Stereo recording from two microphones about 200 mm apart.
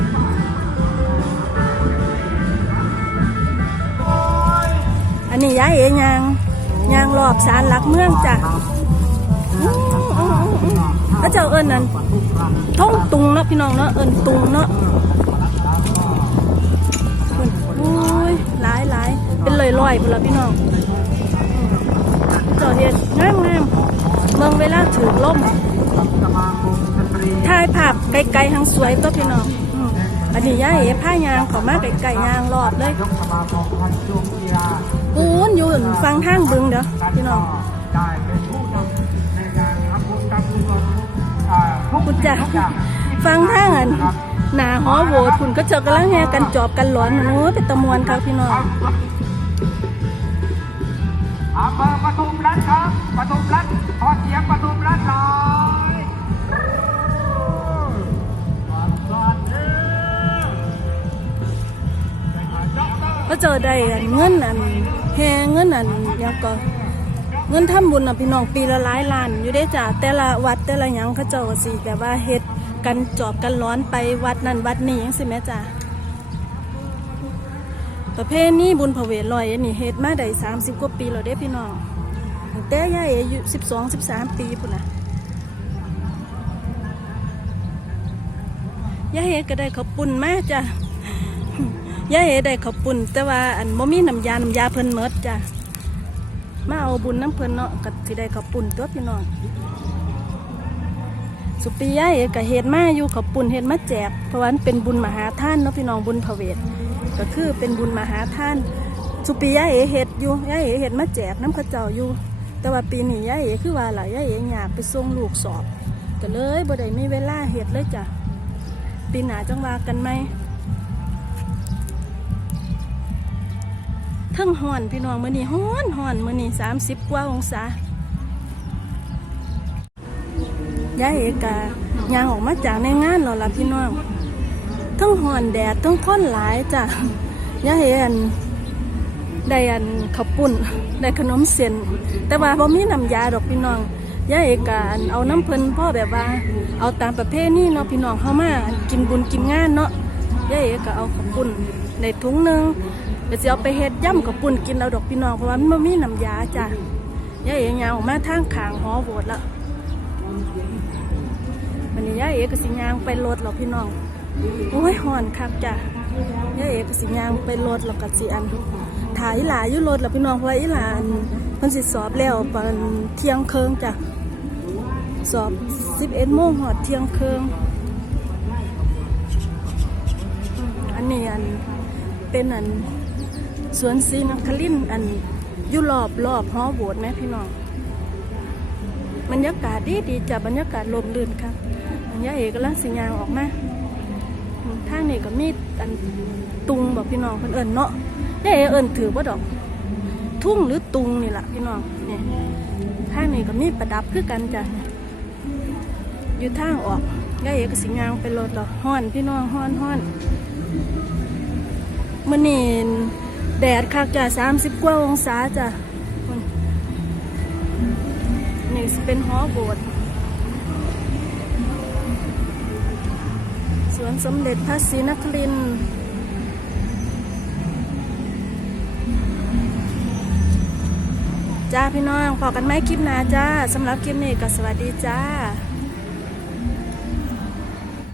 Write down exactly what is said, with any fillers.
อันนี้ย้ายเองยังยังรอบศาลหลักเมืองจ้ะพระเจ้าเอิญนั่นท่องตุงเนาะพี่น้องเนาะเอิญตุงเนาะโอ้ยหลายหลายเป็นลอยลอยหมดแล้วพี่น้องเจ้าเห็นงามงามเมืองเวลาถือล่มถ่ายภาพไกลๆทางสวยตัวพี่น้องอันนี้ย้ายเอ๋ผ้ายางเขามาไกลๆยางรอบเลยปูนอยู่ฟังทางบึงเด้อพี่น้องคุณจ้ะฟังทางอันหนาหอโหวตคุณก็เจอกำลังแห่กันจอบกันหลอนโอ้เป็นตะมวนครับพี่น้องปทุมรัฐครับปทุมรัฐขอเสียงปทุมรัฐหน่อยก็เจอได้เงินอันแห่เงินอันยังก็เงินทำบุญอ่ะพี่น้องปีละหลายล้านอยู่ได้จ้ะแต่ละวัดแต่ละหยังเขาเจ้าสิแต่ว่าเฮ็ดกันจอบกันร้อนไปวัดนั่นวัดนี้ยังสิแม่จ้ะประเพณีบุญพระเวทลอยอันนี้เฮ็ดมาได้สามสิบกว่าปีแล้วเด้พี่น้องแต่ย่าอายุสิบสองสิบสามปีพุ่นน่ะย่าเฮ็ดก็ได้ข้าวปุ้นมาจ้ะย่าเฮ็ดได้ข้าวปุ้นแต่ว่าอันบ่มีน้ำยาน้ำยาเพิ่นหมดจ้ะมาเอาบุญน้ำเพลินเนาะกับที่ได้ขับปุ่นตัวพี่น้องสุปีย่าเอกกับเฮ็ดมาอยู่ขับปุ่นเฮ็ดมาแจกเพราะว่าเป็นบุญมหาทานเนาะพี่น้องบุญพระเวทก็คือเป็นบุญมหาทานสุปีย่าเอเฮ็ดอยู่ย่าเอเฮ็ดมาแจกน้ำข้าวเจ้าอยู่แต่ว่าปีนี้ย่าเอคือว่าหล่ะย่าเออยากไปส่งลูกสอบก็เลยบ่ได้มีเวลาเฮ็ดเลยจ้ะปีหน้าจังว่ากันไหมทั้งห่อนพี่น้องมื้อนี้ฮ้อนฮ้อนมื้อนี้สามสิบกว่าองศาย้ายเอกายางออกมาจากในงานแล้วล่ะพี่น้องทั้งห่อนแดดทั้งค้นหลายจ้ะย้ายเอ็นได้อันข้าวปุ้นได้ขนมเส้นแต่ว่าบ่มีน้ำยาดอกพี่น้องย้ายเอกอันเอาน้ำเพิ่นพ่อแบบว่าเอาตามประเพณีเนาะพี่น้องเฮามากินบุญกินงานเนาะย้ายเอกเอาข้าวปุ้นในถุงนึงเดี๋ยวจะเอาไปเฮ็ดย่ำกับปุ่นกินเราดอกพี่น้องเพราะว่ามันไม่มีน้ำยาจ้ะย่าเอ๋ยางออกมาทางขางหอโหวตละวันนี้ย่าเอ๋ก็สิยางไปรถหรอกพี่น้องโอ้ยห่อนคักจ้ะย่าเอ๋ก็สิยางไปรถหรอกกับสิอันถ่ายอีหลาอยู่รถหรอกพี่น้องเพราะว่าอีหลามันสิสอบแล้วตอนเที่ยงเคืองจ้ะสอบสิบเอ็ดโมงหอดเที่ยงเคืองอันนี้อันเป็นอันสวนศรีนครินทร์อันอยู่รอบรอบหอโหวตไหมพี่น้องบรรยากาศดีดีจ้ะบรรยากาศลมลื่นครับบรรยากาศเอกลักษณ์สียางออกมาทางนี้ก็มีอันตุงบอกพี่น้องเพิ่นเอิญเนาะนี่เอิญถือว่าดอกทุ่งหรือตุงนี่แหละพี่น้องนี่ทางนี้ก็มีประดับคือกันจ้ะอยู่ทางออกย่าเอกสียางไปรถดอกฮ้อนพี่น้องฮ้อนฮ้อนมื้อนี้แดดคักจ้ะสามสิบกว่าองศาจ้ะนี่เป็นหอโบสถ์สวนสมเด็จพระศรีนครินทร์จ้าพี่น้องพอกันไหมคลิปหน้าจ้าสำหรับคลิปนี้ก็สวัสดีจ้า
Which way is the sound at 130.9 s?
10° right (ahead or behind).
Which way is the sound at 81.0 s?
Centre (ahead or behind).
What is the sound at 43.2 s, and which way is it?
A woman's voice, 10° right (ahead or behind).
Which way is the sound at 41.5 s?
10° right (ahead or behind).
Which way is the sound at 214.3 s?
5° right (ahead or behind).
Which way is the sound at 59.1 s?
25° left (ahead or behind).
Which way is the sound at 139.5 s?
10° right (ahead or behind).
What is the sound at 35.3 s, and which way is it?
Speech, 20° right (ahead or behind).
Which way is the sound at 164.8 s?
10° right (ahead or behind).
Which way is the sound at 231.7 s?
Centre (ahead or behind).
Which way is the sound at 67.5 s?
20° right (ahead or behind).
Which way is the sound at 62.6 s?
35° left (ahead or behind).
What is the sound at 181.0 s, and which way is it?
Speech, 10° right (ahead or behind).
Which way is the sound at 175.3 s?
15° right (ahead or behind).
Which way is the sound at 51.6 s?
Centre (ahead or behind).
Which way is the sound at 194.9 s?
5° right (ahead or behind).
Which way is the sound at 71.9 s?
10° right (ahead or behind).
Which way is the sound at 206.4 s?
Centre (ahead or behind).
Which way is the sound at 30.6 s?
10° right (ahead or behind).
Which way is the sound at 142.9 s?
10° right (ahead or behind).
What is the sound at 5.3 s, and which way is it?
Speech, 10° right (ahead or behind).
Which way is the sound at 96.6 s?
10° right (ahead or behind).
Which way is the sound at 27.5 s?
10° right (ahead or behind).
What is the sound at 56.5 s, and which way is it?
Music, 45° right (ahead or behind).